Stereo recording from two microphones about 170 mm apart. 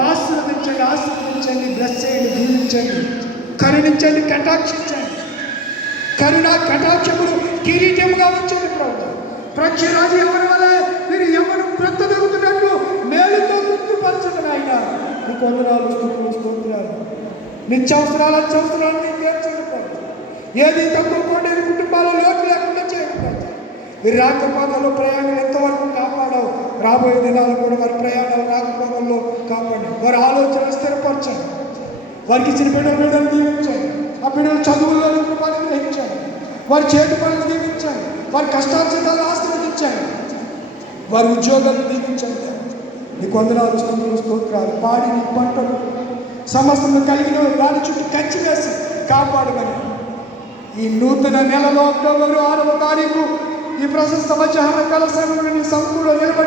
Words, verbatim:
ఆశీర్వదించండి, ఆశీర్వదించండి, బ్లెస్ చేయండి, దీవించండి, కరుణించండి, కటాక్షించండి. కరుణ కటాక్షములు కిరీటముగా ఉంచండి ప్రభు. ప్రతి రాజు ఎవరి వల్ల మీరు ఎవరు బ్రతకగలుగుతున్నట్లు మేలుతో గుర్తుపరచండి నాయన. నీకు వందనాలు, స్తుతులు, స్తోత్రాలు. నిత్యావసరాలు అత్యవసరాన్ని తీర్చండి ప్రభు. ఏది తక్కువ కొండేది కుటుంబాల లోటు లేకుండా చేయండి ప్రభు. మీరు రాకపోకల్లో ప్రయాణం ఎంతవరకు కాపాడావు, రాబోయే దినాలు కూడా వారి ప్రయాణాలు రాకపోకల్లో కాపాడండి. వారి ఆలోచనలు స్థిరపరచండి. వారికి ఇచ్చిన బిడ్డలు బిడ్డలు దీవించండి. ఆ బిడ్డలు చదువుల్లో కృపను గ్రహించండి. వారి చేతి పనులు దీవించండి. వారి కష్టార్జితాలను ఆశీర్వదించండి. వారి ఉద్యోగాలను దీవించండి. నీకు వందనాలు, స్తుతులు, స్తోత్రాలు. పాడి నీ పంటలు సమస్తము కలిగిన వారి చుట్టూ కంచి వేసి కాపాడమని ఈ నూతన నెలలో అక్టోబరు ఆరవ తారీఖు ఈ ప్రశస్త మధ్యాహ్న కాల సమయంలో నీ సంపూర్ణ నిలబడి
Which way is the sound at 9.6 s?
50° left (ahead or behind).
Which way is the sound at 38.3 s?
30° left (ahead or behind).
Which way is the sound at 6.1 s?
55° left (ahead or behind).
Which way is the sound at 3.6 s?
60° left (ahead or behind).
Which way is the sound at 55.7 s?
30° left (ahead or behind).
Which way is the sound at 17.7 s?
50° left (ahead or behind).